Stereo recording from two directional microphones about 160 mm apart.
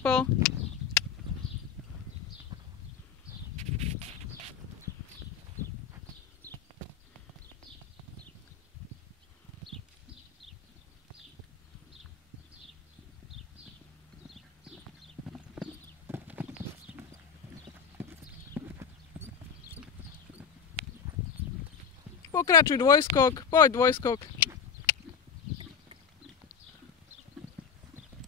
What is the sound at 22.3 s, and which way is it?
Speech, 20° left (ahead or behind).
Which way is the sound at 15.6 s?
5° right (ahead or behind).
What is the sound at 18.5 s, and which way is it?
Clip-clop, 15° right (ahead or behind).